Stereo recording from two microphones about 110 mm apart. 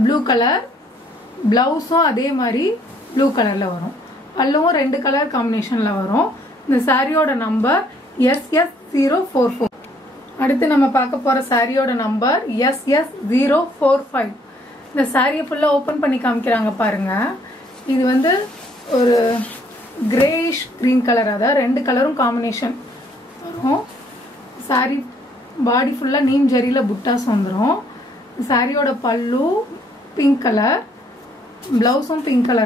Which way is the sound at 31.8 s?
35° left (ahead or behind).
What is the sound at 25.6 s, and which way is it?
A woman's voice, 35° left (ahead or behind).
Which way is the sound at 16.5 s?
15° left (ahead or behind).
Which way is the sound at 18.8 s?
40° left (ahead or behind).